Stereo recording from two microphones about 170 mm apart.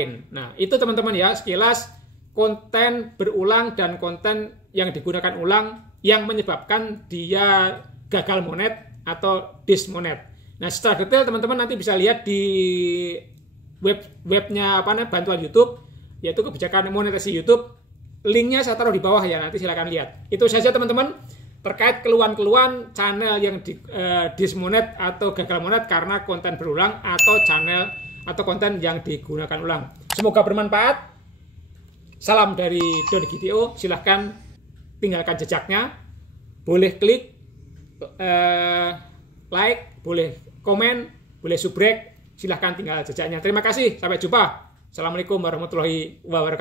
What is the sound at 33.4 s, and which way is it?
Speech, 20° left (ahead or behind).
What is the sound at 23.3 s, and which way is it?
Speech, 20° left (ahead or behind).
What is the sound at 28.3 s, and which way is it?
A man's voice, 20° left (ahead or behind).